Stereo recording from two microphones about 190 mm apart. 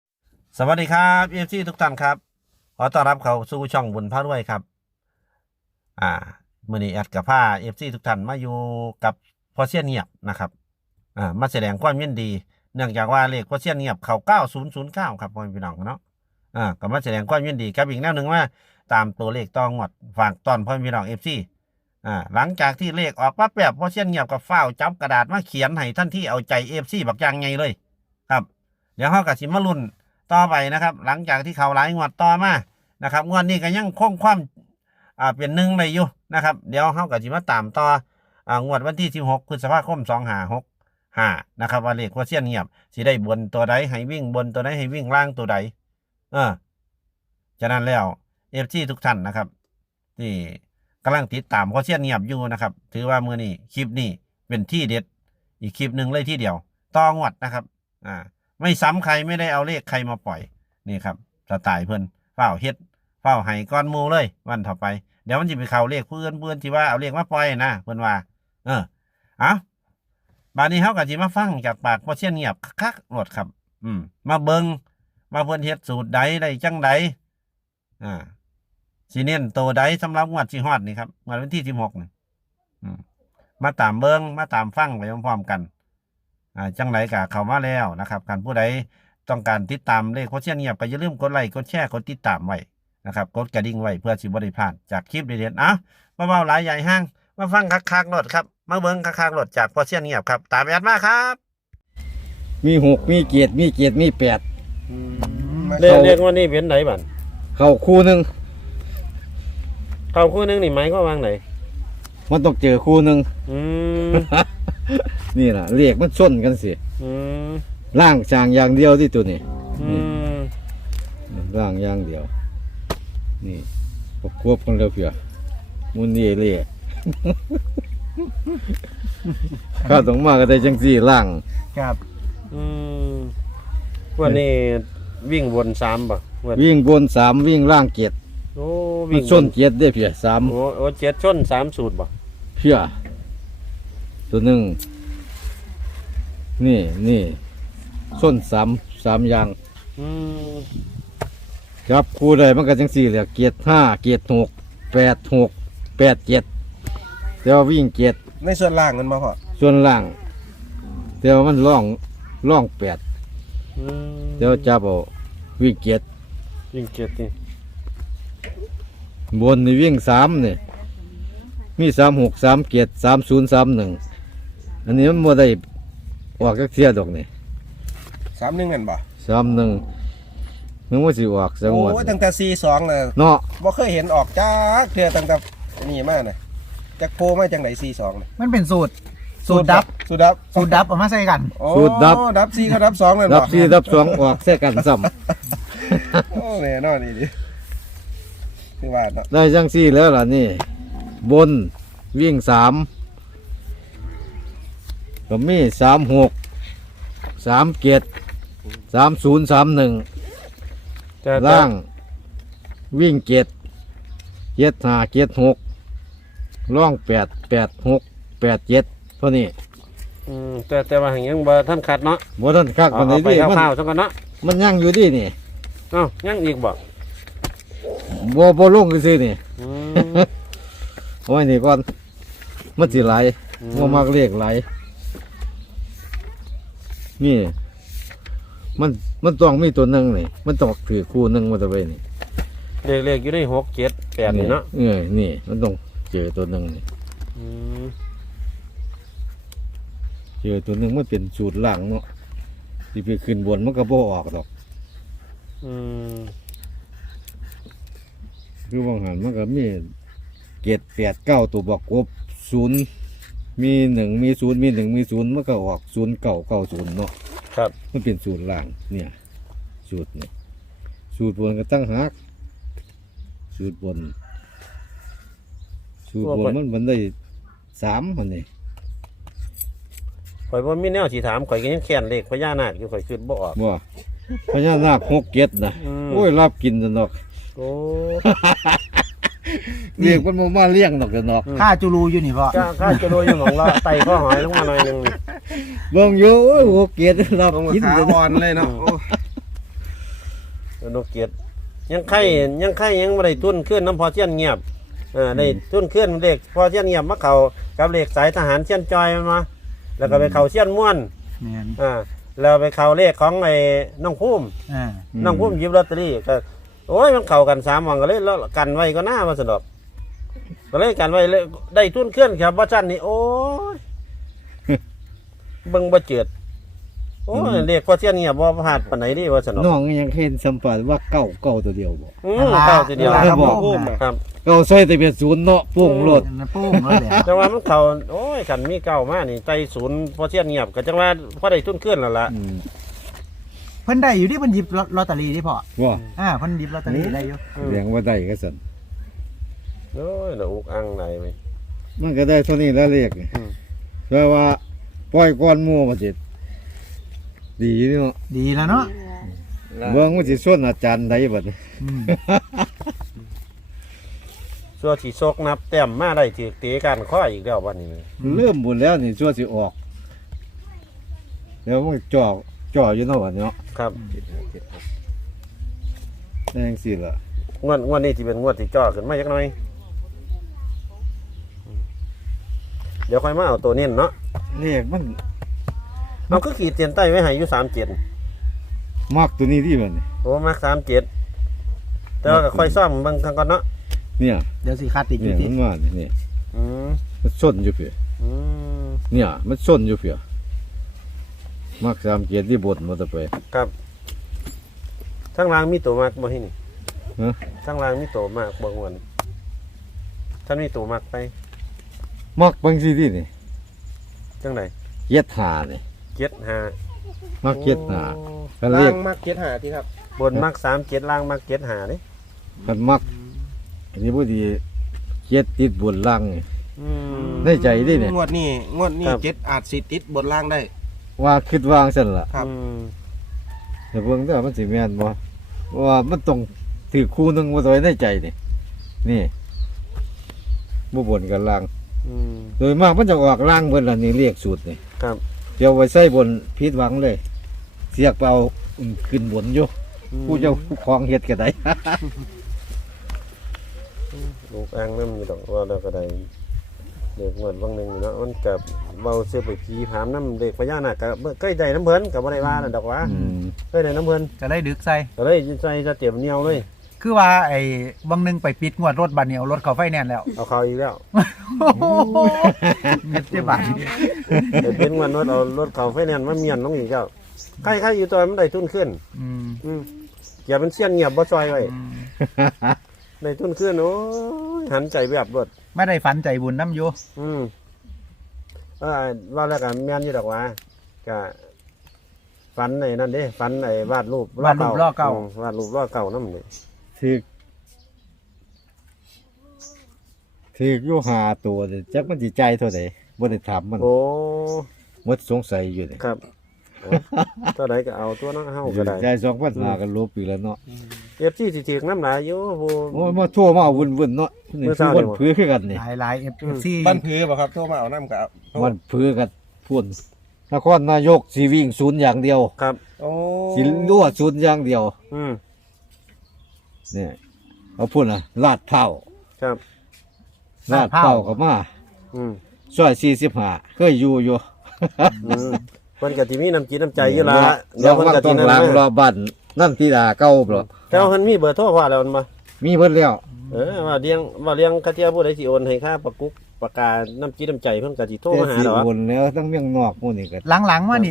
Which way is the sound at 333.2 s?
35° right (ahead or behind).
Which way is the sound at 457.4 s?
25° left (ahead or behind).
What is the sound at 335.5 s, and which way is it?
Speech, 45° right (ahead or behind).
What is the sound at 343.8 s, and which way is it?
Speech, 20° right (ahead or behind).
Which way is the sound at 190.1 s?
40° right (ahead or behind).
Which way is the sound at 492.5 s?
20° left (ahead or behind).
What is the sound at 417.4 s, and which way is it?
Speech, 30° right (ahead or behind).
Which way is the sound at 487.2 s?
15° left (ahead or behind).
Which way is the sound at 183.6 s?
40° right (ahead or behind).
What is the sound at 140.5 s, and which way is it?
Speech, centre (ahead or behind).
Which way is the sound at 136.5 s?
30° right (ahead or behind).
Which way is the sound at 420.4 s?
15° left (ahead or behind).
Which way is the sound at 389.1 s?
40° right (ahead or behind).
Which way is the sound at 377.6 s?
10° left (ahead or behind).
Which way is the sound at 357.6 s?
55° right (ahead or behind).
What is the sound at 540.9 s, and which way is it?
Speech, 20° left (ahead or behind).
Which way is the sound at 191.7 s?
30° right (ahead or behind).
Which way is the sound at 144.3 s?
30° right (ahead or behind).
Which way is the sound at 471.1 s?
5° right (ahead or behind).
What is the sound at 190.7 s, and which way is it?
Speech, 10° right (ahead or behind).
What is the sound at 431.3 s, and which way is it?
Speech, 30° right (ahead or behind).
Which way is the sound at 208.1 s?
65° left (ahead or behind).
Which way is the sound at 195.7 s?
35° right (ahead or behind).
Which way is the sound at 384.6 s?
40° right (ahead or behind).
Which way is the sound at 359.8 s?
45° right (ahead or behind).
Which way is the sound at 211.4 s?
30° right (ahead or behind).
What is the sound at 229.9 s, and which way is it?
Livestock, 30° right (ahead or behind).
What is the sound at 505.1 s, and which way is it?
Speech, 35° right (ahead or behind).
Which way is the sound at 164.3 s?
30° right (ahead or behind).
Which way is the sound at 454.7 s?
15° left (ahead or behind).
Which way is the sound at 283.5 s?
35° right (ahead or behind).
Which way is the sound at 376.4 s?
40° right (ahead or behind).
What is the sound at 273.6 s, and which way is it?
Speech, 45° right (ahead or behind).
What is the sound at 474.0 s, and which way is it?
Speech, 50° right (ahead or behind).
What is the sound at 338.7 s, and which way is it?
Speech, 10° left (ahead or behind).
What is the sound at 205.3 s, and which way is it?
Speech, 35° right (ahead or behind).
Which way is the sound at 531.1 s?
40° right (ahead or behind).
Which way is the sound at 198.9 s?
35° right (ahead or behind).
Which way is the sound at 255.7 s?
5° left (ahead or behind).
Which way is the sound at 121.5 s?
30° right (ahead or behind).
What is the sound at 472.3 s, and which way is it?
Speech, 40° right (ahead or behind).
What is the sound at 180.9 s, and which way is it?
Speech, 25° right (ahead or behind).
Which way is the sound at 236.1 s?
60° left (ahead or behind).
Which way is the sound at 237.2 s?
30° right (ahead or behind).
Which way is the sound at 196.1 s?
35° right (ahead or behind).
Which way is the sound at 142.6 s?
30° right (ahead or behind).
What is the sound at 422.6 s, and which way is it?
A man's voice, 30° right (ahead or behind).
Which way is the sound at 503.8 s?
15° left (ahead or behind).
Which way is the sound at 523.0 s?
45° right (ahead or behind).